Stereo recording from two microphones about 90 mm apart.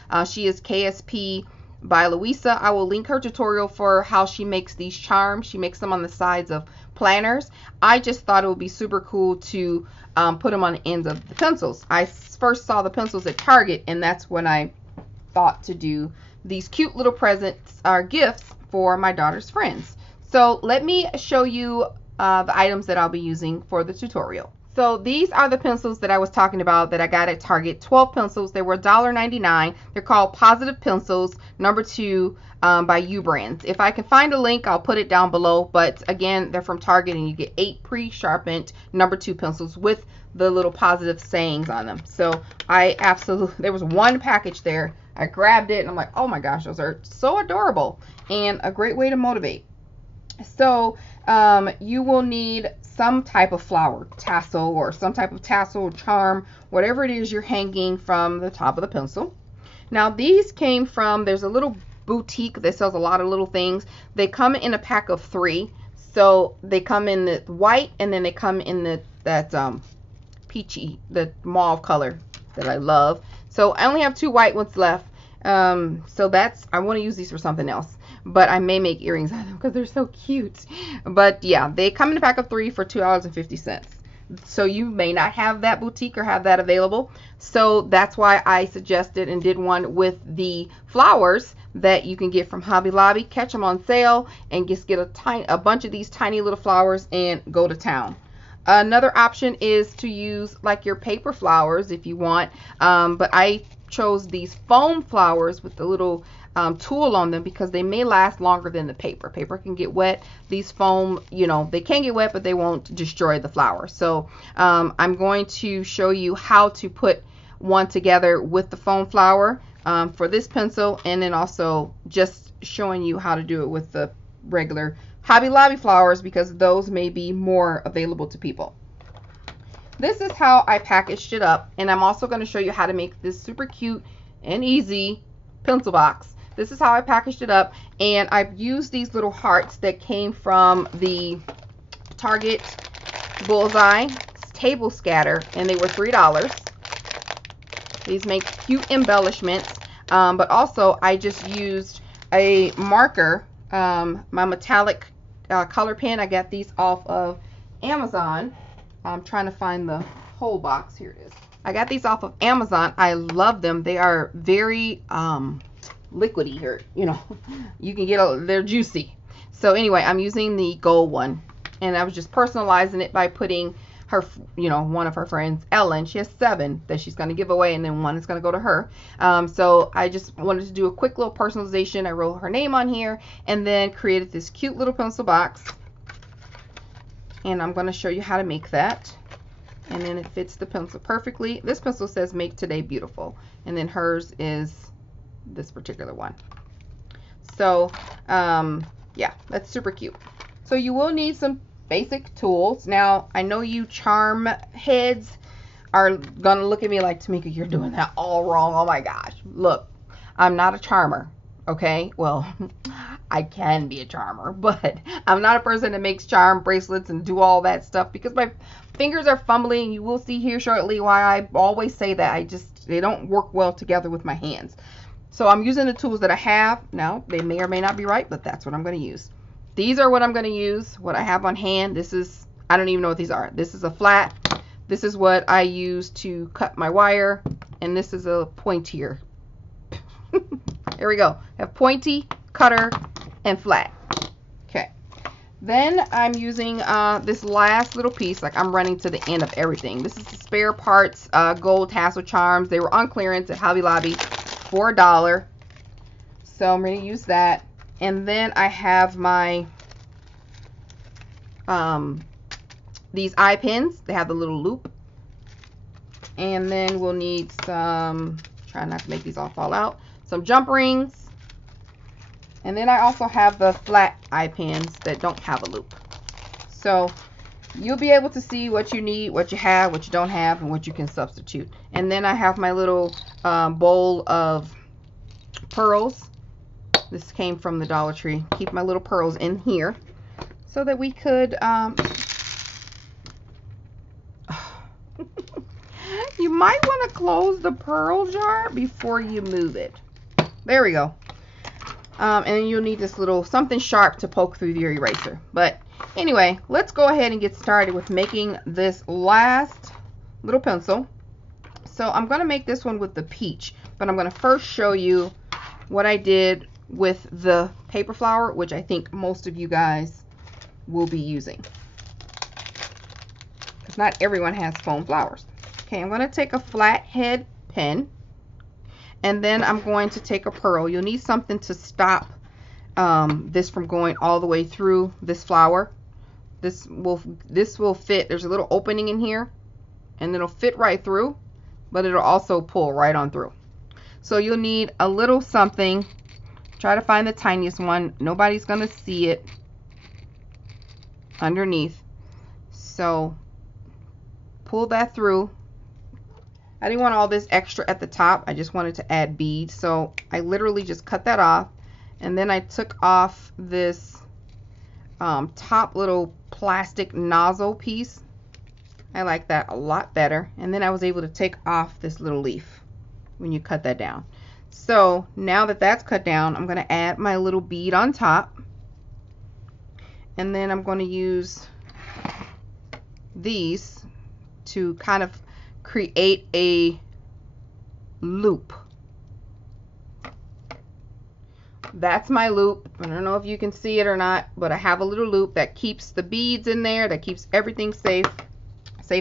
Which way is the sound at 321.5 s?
20° left (ahead or behind).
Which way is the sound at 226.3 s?
10° right (ahead or behind).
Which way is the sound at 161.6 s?
5° right (ahead or behind).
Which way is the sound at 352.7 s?
Centre (ahead or behind).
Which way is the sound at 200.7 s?
20° left (ahead or behind).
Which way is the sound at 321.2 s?
10° left (ahead or behind).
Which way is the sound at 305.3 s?
5° right (ahead or behind).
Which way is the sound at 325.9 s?
Centre (ahead or behind).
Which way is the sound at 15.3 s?
25° left (ahead or behind).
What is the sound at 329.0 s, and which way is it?
A woman's voice, 5° right (ahead or behind).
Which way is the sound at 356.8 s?
15° left (ahead or behind).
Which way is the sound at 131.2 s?
5° right (ahead or behind).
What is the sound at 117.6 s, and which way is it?
Speech, 5° right (ahead or behind).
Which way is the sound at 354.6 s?
Centre (ahead or behind).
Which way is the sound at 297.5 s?
15° right (ahead or behind).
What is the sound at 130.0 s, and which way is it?
Speech, 20° left (ahead or behind).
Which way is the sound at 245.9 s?
30° left (ahead or behind).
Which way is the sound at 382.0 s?
10° right (ahead or behind).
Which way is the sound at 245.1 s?
25° left (ahead or behind).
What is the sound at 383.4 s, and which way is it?
Speech, centre (ahead or behind).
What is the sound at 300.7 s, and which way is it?
Speech, 5° right (ahead or behind).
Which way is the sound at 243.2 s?
10° right (ahead or behind).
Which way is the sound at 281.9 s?
5° right (ahead or behind).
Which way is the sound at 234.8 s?
5° right (ahead or behind).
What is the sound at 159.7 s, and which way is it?
Speech, 15° left (ahead or behind).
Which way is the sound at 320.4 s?
30° left (ahead or behind).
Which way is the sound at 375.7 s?
Centre (ahead or behind).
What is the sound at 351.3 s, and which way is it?
A woman's voice, 5° right (ahead or behind).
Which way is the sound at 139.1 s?
10° right (ahead or behind).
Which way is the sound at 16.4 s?
Centre (ahead or behind).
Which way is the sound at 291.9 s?
25° right (ahead or behind).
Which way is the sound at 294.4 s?
20° right (ahead or behind).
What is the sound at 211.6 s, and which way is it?
A woman's voice, 10° right (ahead or behind).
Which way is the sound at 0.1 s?
Centre (ahead or behind).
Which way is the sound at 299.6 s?
15° right (ahead or behind).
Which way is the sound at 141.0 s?
20° right (ahead or behind).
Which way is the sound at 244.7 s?
5° left (ahead or behind).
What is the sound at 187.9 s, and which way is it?
Speech, 5° right (ahead or behind).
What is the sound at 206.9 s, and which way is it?
A woman's voice, 10° left (ahead or behind).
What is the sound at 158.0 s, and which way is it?
A woman's voice, 30° right (ahead or behind).